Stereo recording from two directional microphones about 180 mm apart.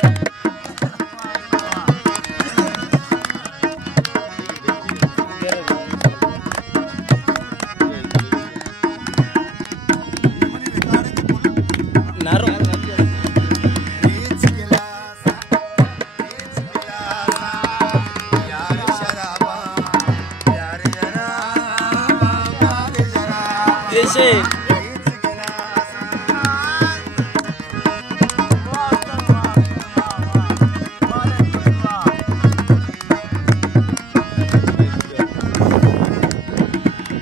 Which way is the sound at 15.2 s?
30° right (ahead or behind).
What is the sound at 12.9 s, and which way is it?
Music, 45° right (ahead or behind).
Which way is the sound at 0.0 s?
20° right (ahead or behind).